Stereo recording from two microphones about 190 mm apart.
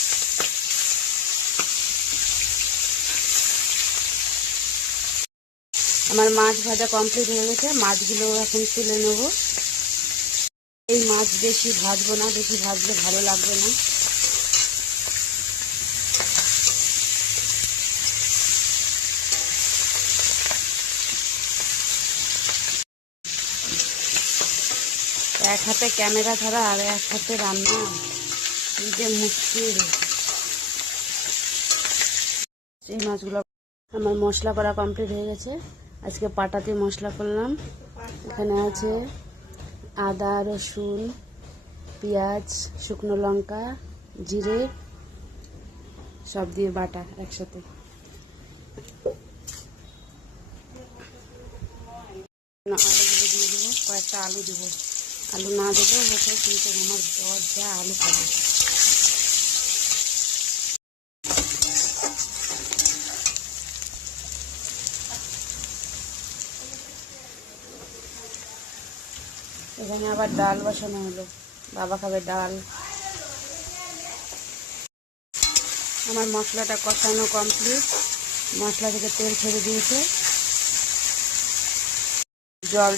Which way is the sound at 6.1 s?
5° right (ahead or behind).